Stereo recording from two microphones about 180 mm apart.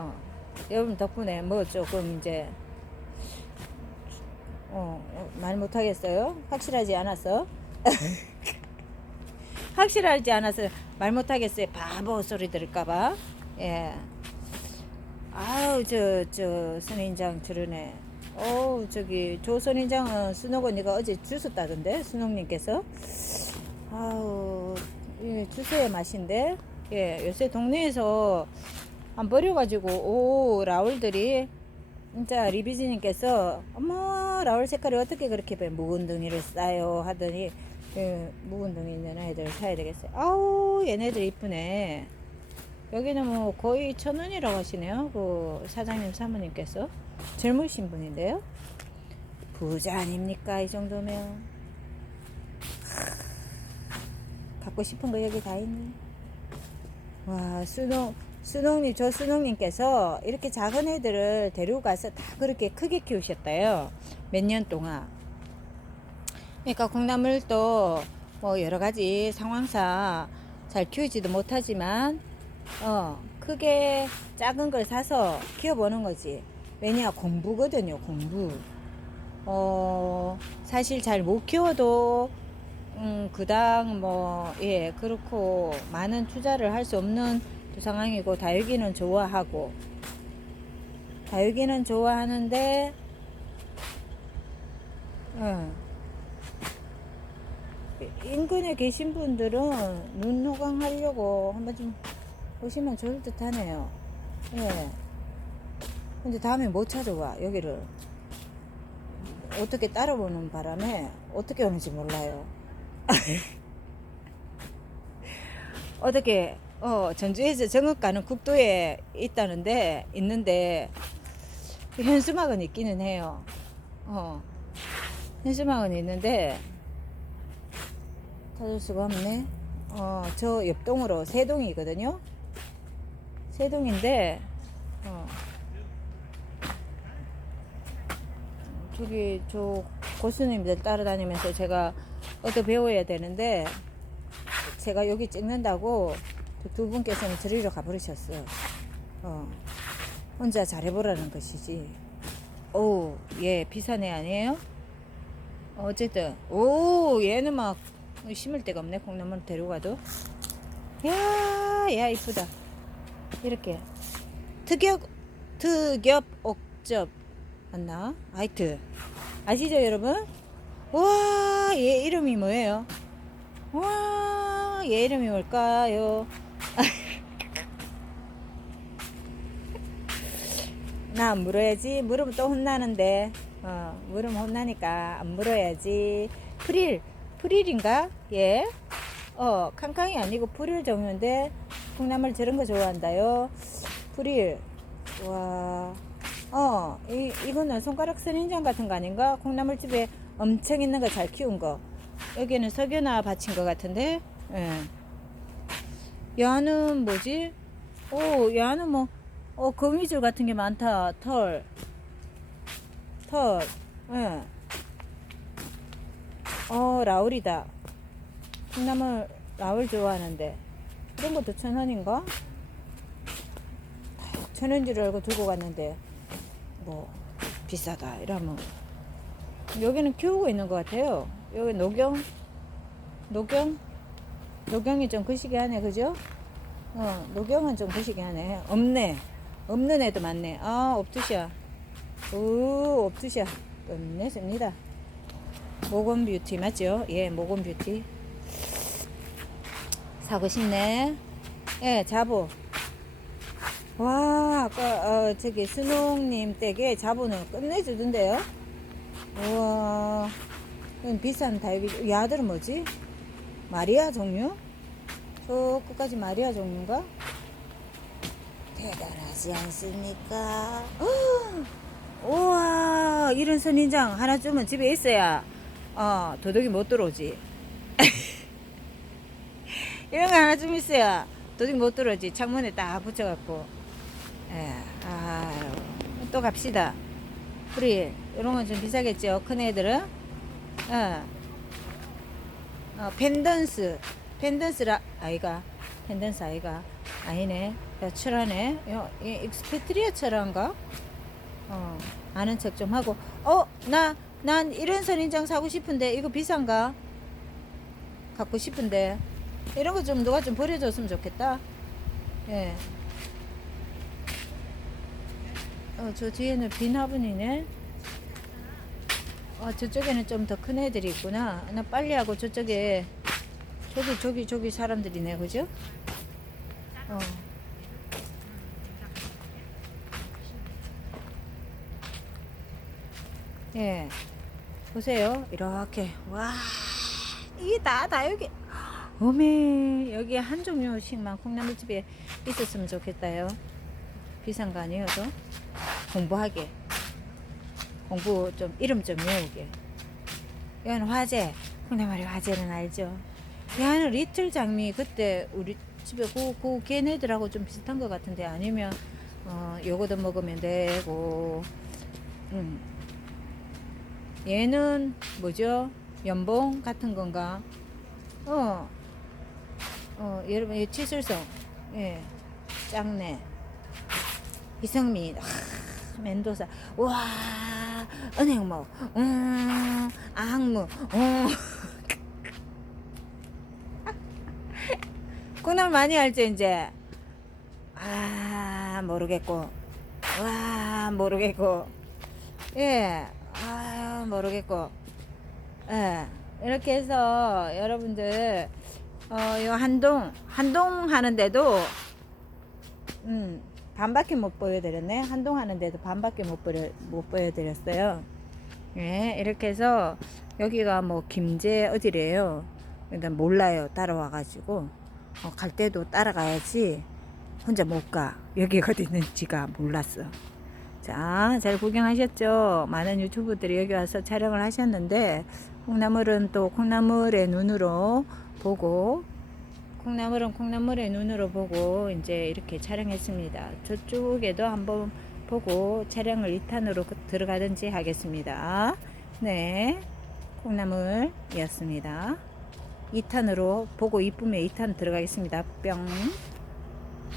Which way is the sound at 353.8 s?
5° left (ahead or behind).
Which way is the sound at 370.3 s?
5° left (ahead or behind).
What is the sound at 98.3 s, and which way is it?
Speech, 15° left (ahead or behind).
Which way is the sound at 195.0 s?
5° left (ahead or behind).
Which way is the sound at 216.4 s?
5° left (ahead or behind).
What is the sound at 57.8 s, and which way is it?
Speech, centre (ahead or behind).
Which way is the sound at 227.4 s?
Centre (ahead or behind).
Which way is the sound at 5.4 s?
15° left (ahead or behind).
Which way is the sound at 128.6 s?
20° left (ahead or behind).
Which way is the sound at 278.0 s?
5° left (ahead or behind).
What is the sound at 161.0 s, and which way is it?
Speech, centre (ahead or behind).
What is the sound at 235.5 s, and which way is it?
Speech, 15° right (ahead or behind).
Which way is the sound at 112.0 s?
10° left (ahead or behind).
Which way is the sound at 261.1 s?
20° left (ahead or behind).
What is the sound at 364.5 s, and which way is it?
Speech, 5° left (ahead or behind).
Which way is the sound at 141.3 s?
10° right (ahead or behind).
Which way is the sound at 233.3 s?
Centre (ahead or behind).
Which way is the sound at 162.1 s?
15° right (ahead or behind).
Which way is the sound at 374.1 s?
10° left (ahead or behind).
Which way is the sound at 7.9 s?
15° left (ahead or behind).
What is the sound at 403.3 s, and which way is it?
A woman's voice, 15° left (ahead or behind).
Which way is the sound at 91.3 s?
15° left (ahead or behind).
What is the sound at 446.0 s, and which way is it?
Speech, 5° right (ahead or behind).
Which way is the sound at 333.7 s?
5° left (ahead or behind).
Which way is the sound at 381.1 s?
5° left (ahead or behind).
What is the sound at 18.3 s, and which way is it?
Speech, centre (ahead or behind).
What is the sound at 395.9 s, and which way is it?
A woman's voice, 10° left (ahead or behind).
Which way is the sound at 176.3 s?
5° right (ahead or behind).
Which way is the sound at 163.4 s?
10° right (ahead or behind).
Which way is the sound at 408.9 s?
5° left (ahead or behind).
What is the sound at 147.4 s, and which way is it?
Speech, 15° left (ahead or behind).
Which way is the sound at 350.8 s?
5° left (ahead or behind).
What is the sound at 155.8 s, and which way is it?
Speech, 5° left (ahead or behind).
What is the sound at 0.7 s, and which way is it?
A woman's voice, 10° left (ahead or behind).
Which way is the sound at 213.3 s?
10° left (ahead or behind).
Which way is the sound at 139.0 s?
10° right (ahead or behind).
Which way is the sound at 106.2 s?
20° left (ahead or behind).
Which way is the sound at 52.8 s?
10° left (ahead or behind).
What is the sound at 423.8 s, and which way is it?
Speech, 10° left (ahead or behind).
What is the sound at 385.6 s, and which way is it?
A woman's voice, 5° left (ahead or behind).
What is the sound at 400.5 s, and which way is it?
Speech, 5° left (ahead or behind).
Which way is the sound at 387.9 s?
5° left (ahead or behind).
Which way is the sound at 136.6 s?
5° right (ahead or behind).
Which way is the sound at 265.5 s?
15° left (ahead or behind).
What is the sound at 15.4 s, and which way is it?
Speech, 5° left (ahead or behind).